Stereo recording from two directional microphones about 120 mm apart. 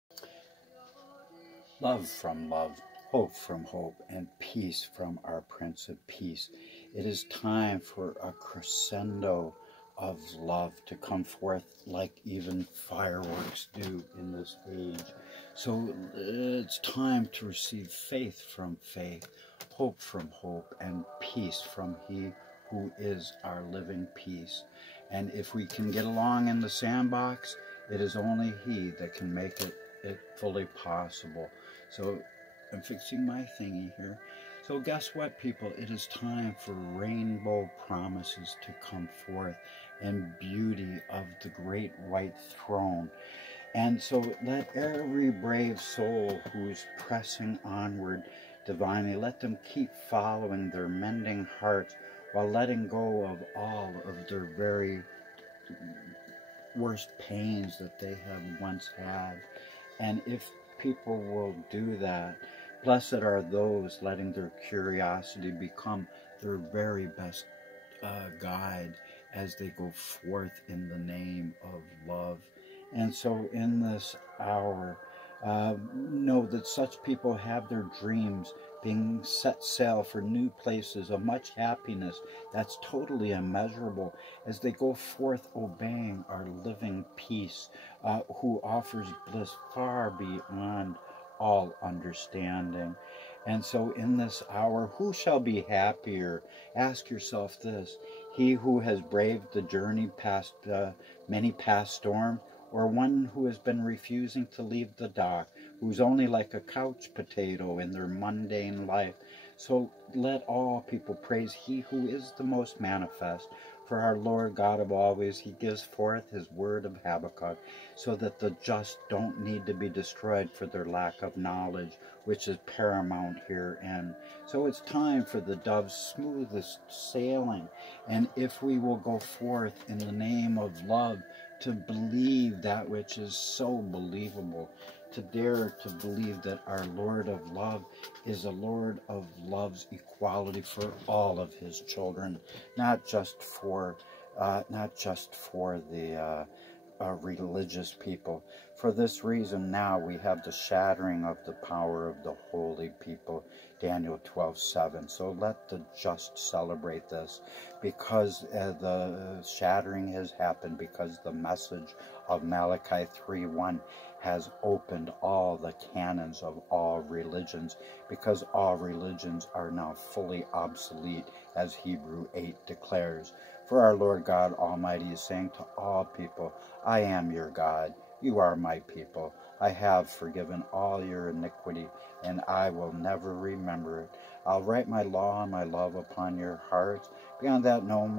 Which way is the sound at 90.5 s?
40° left (ahead or behind).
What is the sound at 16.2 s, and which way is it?
Speech, 50° left (ahead or behind).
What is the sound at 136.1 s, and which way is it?
Speech, 40° left (ahead or behind).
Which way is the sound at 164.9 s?
25° left (ahead or behind).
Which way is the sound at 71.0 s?
55° left (ahead or behind).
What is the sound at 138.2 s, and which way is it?
Speech, 50° left (ahead or behind).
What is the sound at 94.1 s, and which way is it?
Speech, 50° left (ahead or behind).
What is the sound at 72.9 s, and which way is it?
Speech, 55° left (ahead or behind).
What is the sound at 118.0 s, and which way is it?
Speech, 40° left (ahead or behind).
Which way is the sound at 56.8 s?
55° left (ahead or behind).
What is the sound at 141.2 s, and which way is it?
Speech, 50° left (ahead or behind).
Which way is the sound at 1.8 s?
30° left (ahead or behind).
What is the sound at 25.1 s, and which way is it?
Speech, 40° left (ahead or behind).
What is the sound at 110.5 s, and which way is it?
Speech, 30° left (ahead or behind).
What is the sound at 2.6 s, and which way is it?
Speech, 50° left (ahead or behind).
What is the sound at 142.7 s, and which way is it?
Speech, 25° left (ahead or behind).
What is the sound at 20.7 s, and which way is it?
Speech, 35° left (ahead or behind).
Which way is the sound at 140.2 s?
45° left (ahead or behind).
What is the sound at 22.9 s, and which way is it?
Speech, 45° left (ahead or behind).